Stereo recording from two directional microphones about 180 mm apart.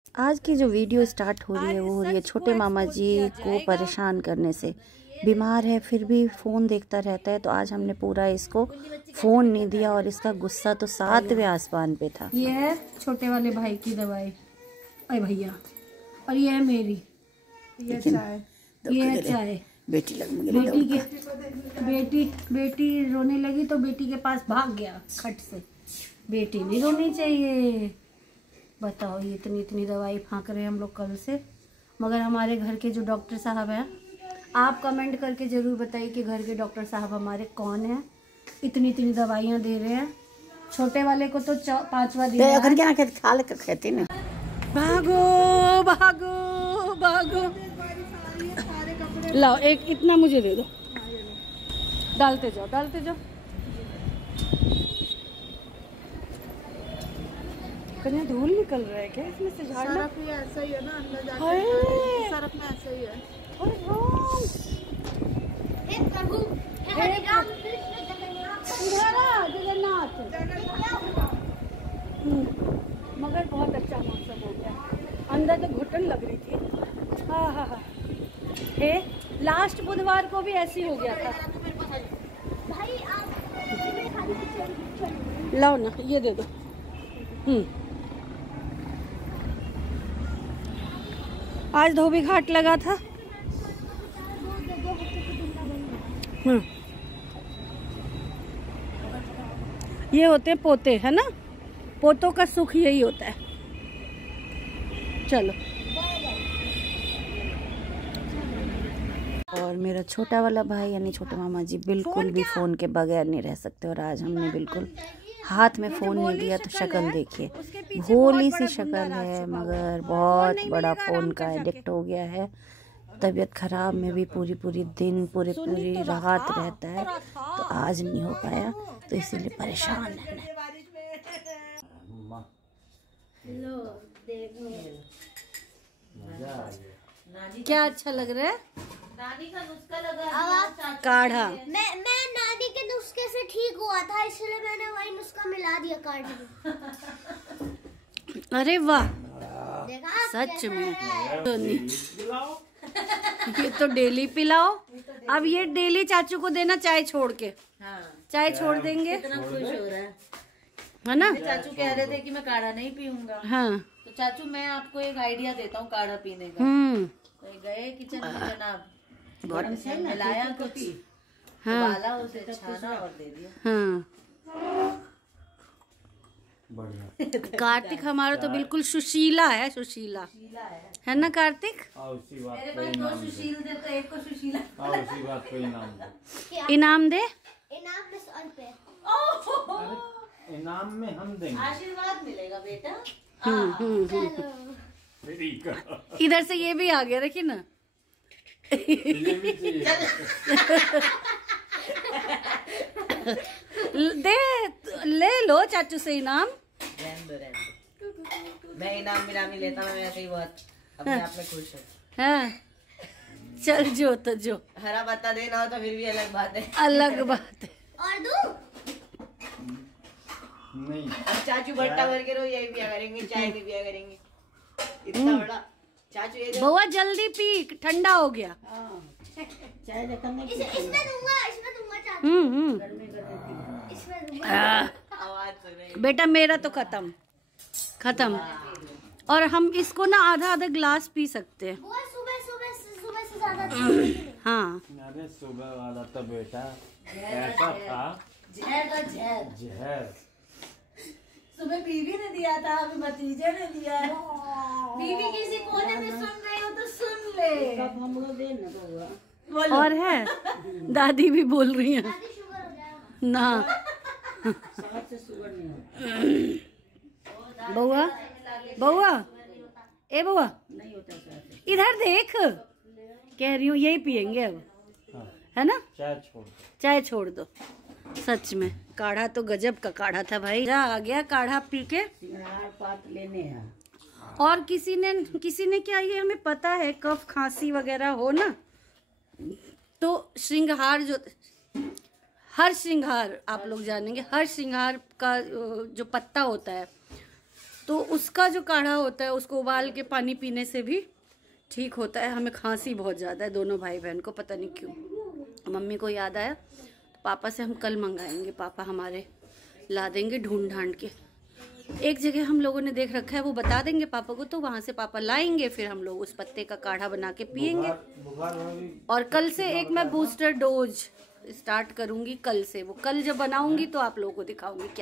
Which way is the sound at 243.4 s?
5° left (ahead or behind).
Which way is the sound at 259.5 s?
10° left (ahead or behind).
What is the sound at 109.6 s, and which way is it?
Speech, 15° right (ahead or behind).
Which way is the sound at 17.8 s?
15° left (ahead or behind).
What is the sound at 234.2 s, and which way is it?
A woman's voice, 10° left (ahead or behind).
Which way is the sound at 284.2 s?
5° right (ahead or behind).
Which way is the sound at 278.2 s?
Centre (ahead or behind).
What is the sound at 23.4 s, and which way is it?
A woman's voice, 10° right (ahead or behind).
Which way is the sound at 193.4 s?
Centre (ahead or behind).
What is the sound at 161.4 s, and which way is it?
A woman's voice, 90° left.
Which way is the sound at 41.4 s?
5° right (ahead or behind).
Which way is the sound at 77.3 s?
10° right (ahead or behind).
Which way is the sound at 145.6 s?
20° left (ahead or behind).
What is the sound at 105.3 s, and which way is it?
Speech, 5° left (ahead or behind).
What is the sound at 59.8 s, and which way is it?
A woman's voice, 25° left (ahead or behind).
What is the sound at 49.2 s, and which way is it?
A woman's voice, 25° left (ahead or behind).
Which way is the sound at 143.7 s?
Centre (ahead or behind).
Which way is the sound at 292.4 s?
5° left (ahead or behind).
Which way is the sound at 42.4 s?
10° left (ahead or behind).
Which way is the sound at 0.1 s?
15° right (ahead or behind).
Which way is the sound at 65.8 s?
45° left (ahead or behind).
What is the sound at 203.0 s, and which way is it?
Cough, 5° right (ahead or behind).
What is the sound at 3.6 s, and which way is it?
Speech, 15° right (ahead or behind).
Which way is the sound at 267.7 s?
15° right (ahead or behind).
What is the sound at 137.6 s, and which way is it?
A woman's voice, 20° right (ahead or behind).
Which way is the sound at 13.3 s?
15° right (ahead or behind).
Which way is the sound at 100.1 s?
10° left (ahead or behind).